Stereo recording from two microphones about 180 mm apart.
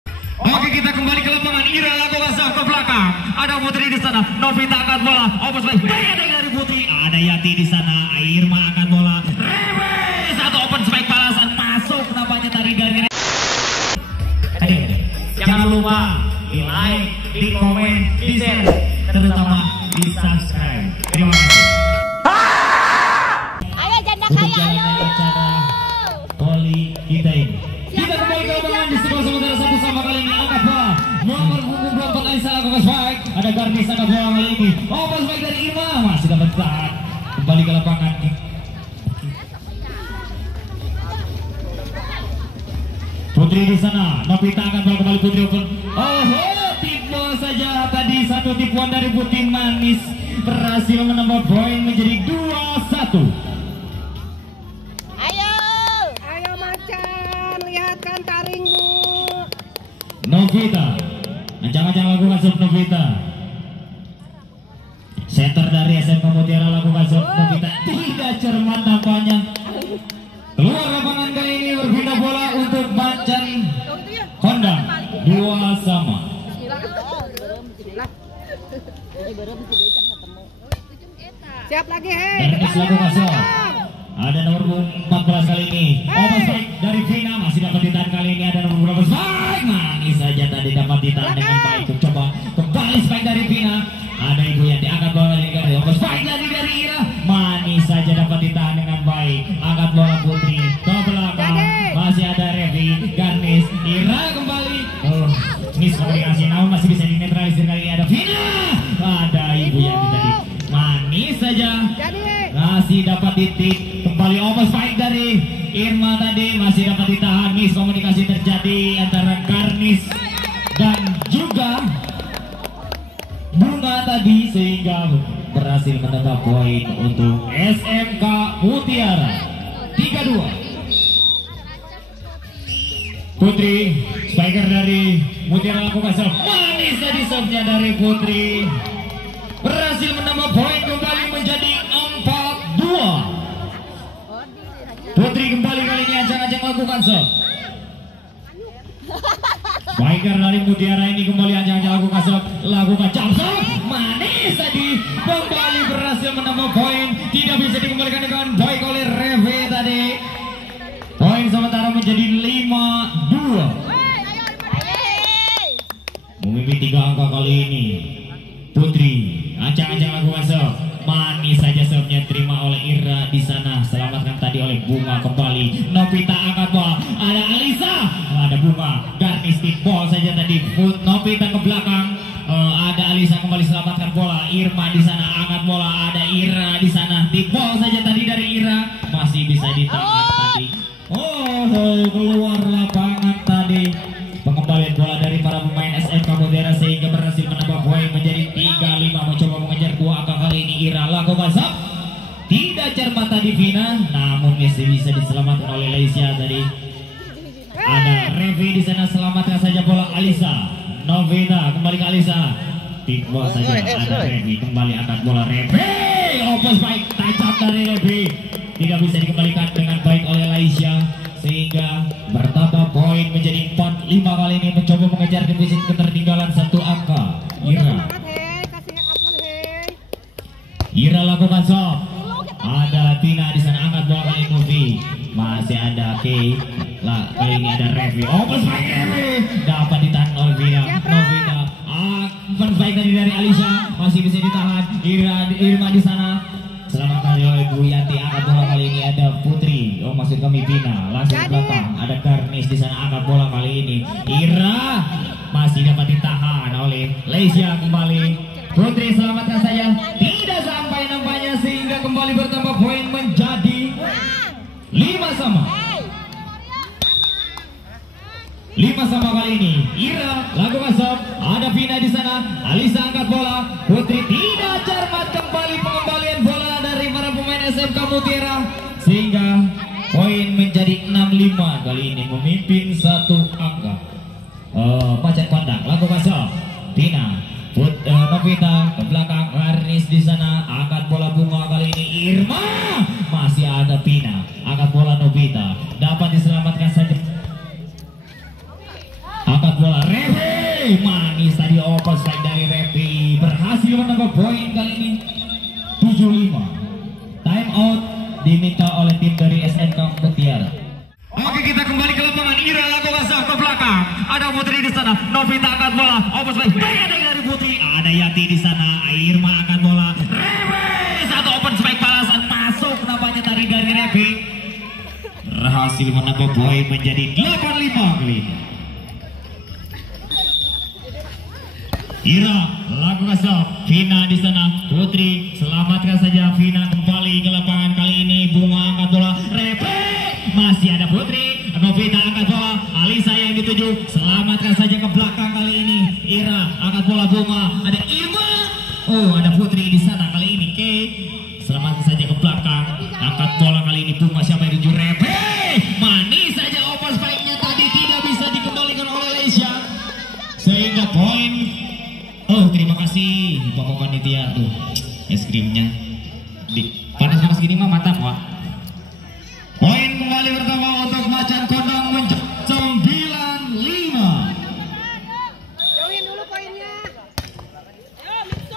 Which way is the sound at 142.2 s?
10° right (ahead or behind).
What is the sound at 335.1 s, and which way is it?
Mantra, 10° right (ahead or behind).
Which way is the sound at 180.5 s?
10° right (ahead or behind).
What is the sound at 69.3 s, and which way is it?
Music, 55° left (ahead or behind).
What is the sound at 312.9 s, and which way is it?
A man's voice, 35° left (ahead or behind).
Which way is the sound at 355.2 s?
Centre (ahead or behind).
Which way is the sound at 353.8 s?
5° right (ahead or behind).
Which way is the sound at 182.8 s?
10° right (ahead or behind).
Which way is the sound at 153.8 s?
10° right (ahead or behind).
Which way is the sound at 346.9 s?
Centre (ahead or behind).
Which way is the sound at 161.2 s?
10° right (ahead or behind).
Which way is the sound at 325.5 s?
30° left (ahead or behind).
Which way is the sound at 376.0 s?
60° right (ahead or behind).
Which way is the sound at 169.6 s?
10° right (ahead or behind).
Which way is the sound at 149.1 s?
40° left (ahead or behind).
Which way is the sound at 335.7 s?
10° right (ahead or behind).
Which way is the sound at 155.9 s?
10° right (ahead or behind).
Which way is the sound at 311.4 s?
60° left (ahead or behind).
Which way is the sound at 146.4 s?
10° right (ahead or behind).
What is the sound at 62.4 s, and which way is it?
Music, 10° right (ahead or behind).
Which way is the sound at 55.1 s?
35° left (ahead or behind).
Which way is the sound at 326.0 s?
35° left (ahead or behind).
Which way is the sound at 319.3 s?
25° left (ahead or behind).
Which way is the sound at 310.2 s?
10° right (ahead or behind).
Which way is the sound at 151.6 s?
10° right (ahead or behind).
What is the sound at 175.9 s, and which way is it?
Speech, 10° right (ahead or behind).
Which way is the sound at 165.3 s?
35° left (ahead or behind).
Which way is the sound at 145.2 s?
40° right (ahead or behind).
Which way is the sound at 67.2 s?
45° left (ahead or behind).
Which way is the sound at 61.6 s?
10° right (ahead or behind).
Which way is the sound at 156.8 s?
10° right (ahead or behind).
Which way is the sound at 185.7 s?
10° right (ahead or behind).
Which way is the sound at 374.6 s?
30° left (ahead or behind).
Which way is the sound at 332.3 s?
45° left (ahead or behind).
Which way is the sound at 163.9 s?
60° left (ahead or behind).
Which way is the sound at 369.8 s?
45° left (ahead or behind).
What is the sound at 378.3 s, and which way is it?
Clip-clop, 40° right (ahead or behind).